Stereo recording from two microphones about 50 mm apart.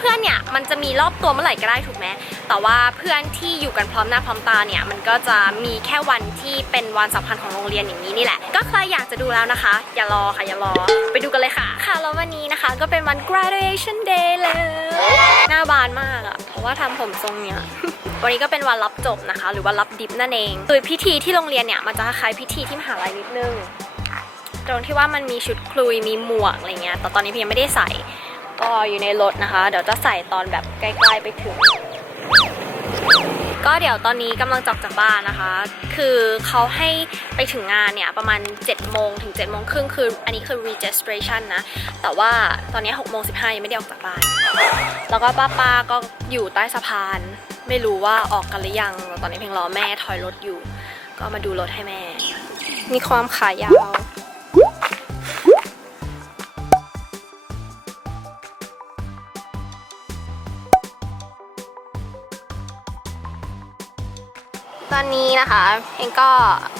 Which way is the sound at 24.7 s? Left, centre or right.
Centre.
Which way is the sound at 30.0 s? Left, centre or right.
Centre.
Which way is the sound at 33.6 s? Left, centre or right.
Centre.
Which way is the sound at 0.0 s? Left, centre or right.
Centre.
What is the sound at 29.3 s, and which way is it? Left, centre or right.
Speech, centre.